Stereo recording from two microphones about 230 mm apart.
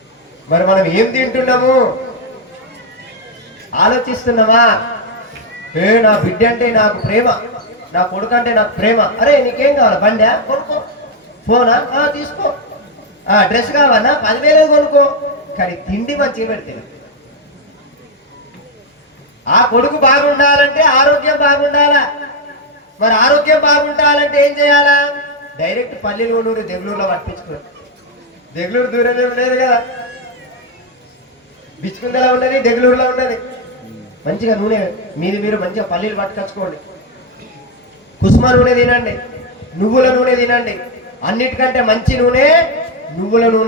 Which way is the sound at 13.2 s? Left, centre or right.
Left.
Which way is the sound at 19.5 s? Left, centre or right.
Left.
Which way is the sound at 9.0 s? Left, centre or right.
Left.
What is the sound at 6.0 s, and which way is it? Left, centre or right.
Speech, left.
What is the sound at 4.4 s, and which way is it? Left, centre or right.
Speech, left.